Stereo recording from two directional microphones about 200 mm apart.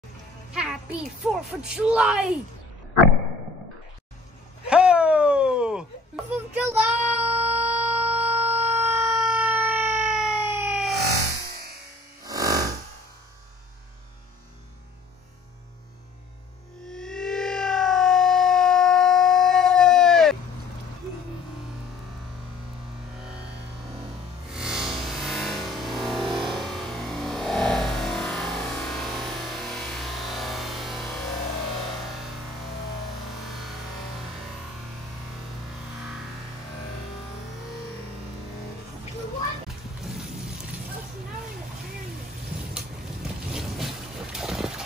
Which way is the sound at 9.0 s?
Centre (ahead or behind).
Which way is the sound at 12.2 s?
15° right (ahead or behind).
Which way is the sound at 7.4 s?
10° right (ahead or behind).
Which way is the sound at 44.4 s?
5° right (ahead or behind).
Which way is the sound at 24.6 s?
5° right (ahead or behind).